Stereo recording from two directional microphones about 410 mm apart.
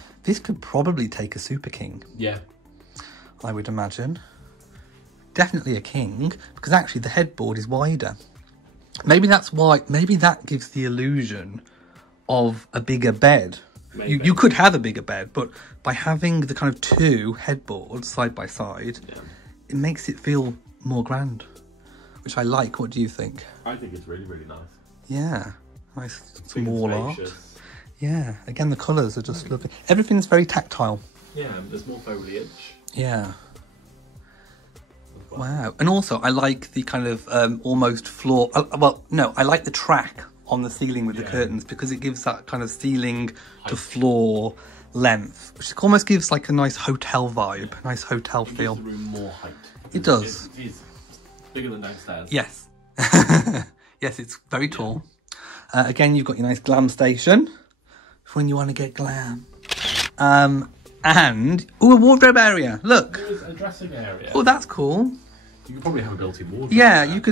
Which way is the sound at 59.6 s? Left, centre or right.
Centre.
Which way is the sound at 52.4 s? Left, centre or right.
Centre.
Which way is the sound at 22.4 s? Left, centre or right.
Centre.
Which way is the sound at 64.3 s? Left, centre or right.
Centre.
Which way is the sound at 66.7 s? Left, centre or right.
Centre.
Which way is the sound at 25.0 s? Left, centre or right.
Centre.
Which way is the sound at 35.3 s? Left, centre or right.
Centre.